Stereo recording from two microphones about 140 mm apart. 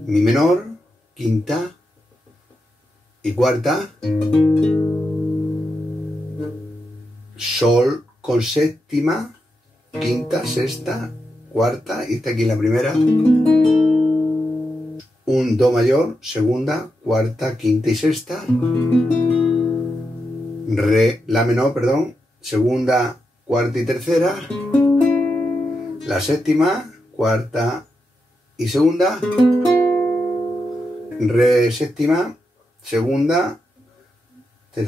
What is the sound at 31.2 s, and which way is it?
Speech, centre (ahead or behind).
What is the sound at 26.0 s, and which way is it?
Speech, centre (ahead or behind).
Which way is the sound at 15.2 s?
Centre (ahead or behind).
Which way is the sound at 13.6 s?
5° right (ahead or behind).